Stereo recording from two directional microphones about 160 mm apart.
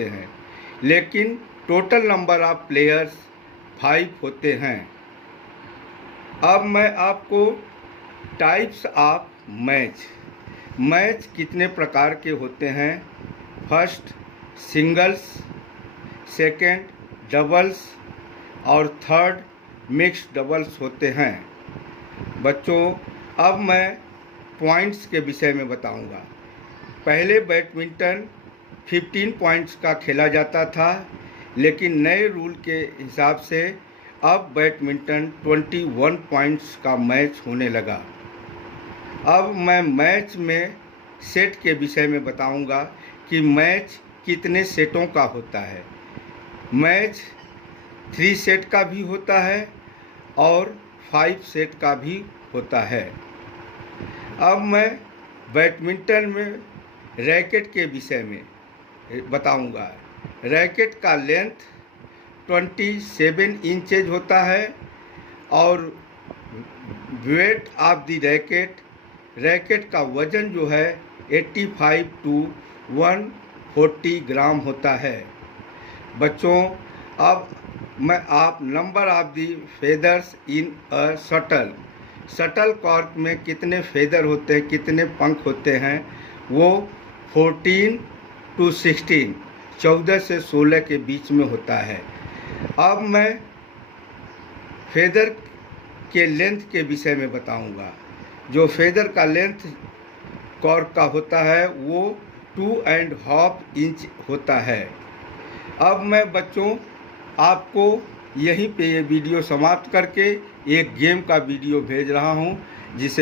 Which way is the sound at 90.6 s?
90° left.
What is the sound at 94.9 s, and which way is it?
Speech, 90° left.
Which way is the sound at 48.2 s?
80° left.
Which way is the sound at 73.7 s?
90° left.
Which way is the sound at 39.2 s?
75° left (ahead or behind).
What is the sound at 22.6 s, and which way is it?
Speech, 75° left (ahead or behind).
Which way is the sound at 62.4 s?
90° left.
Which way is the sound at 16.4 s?
70° left (ahead or behind).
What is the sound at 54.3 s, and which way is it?
Speech, 85° left.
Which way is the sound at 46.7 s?
80° left.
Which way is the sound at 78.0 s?
90° left.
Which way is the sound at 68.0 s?
90° left.